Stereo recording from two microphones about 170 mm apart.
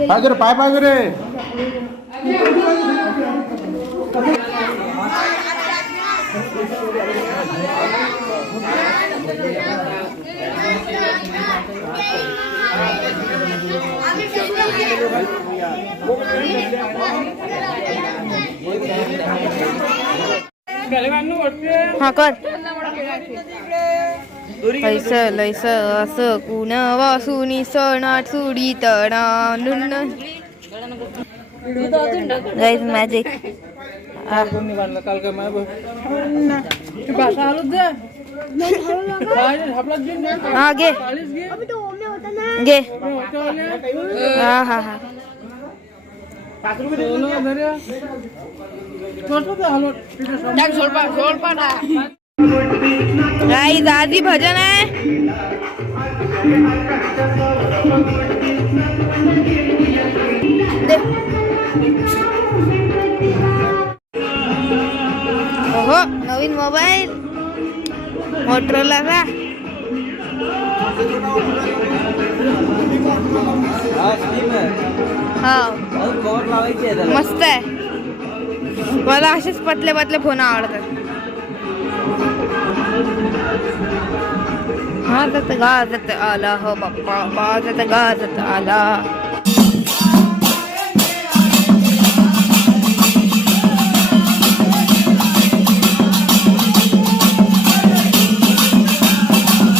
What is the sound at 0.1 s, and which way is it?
A man's voice, 30° right (ahead or behind).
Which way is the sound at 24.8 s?
5° right (ahead or behind).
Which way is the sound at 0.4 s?
15° right (ahead or behind).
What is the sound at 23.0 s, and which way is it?
Chatter, 65° right (ahead or behind).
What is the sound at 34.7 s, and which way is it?
A man's voice, 45° left (ahead or behind).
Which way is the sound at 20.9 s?
55° left (ahead or behind).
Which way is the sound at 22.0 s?
Centre (ahead or behind).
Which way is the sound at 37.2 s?
45° left (ahead or behind).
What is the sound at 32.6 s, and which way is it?
Speech, 5° left (ahead or behind).